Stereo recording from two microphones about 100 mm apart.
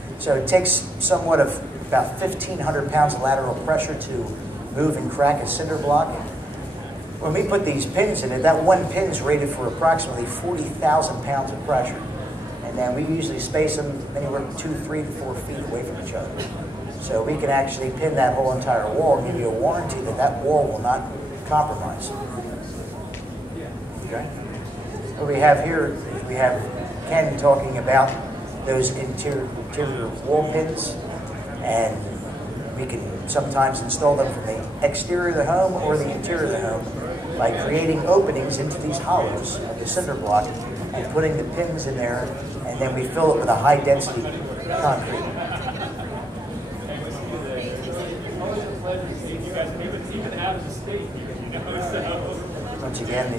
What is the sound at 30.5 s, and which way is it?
A man's voice, 20° right (ahead or behind).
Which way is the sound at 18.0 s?
20° right (ahead or behind).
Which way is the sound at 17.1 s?
20° right (ahead or behind).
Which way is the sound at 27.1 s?
20° right (ahead or behind).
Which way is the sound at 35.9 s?
20° right (ahead or behind).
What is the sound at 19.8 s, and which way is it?
A man's voice, 20° right (ahead or behind).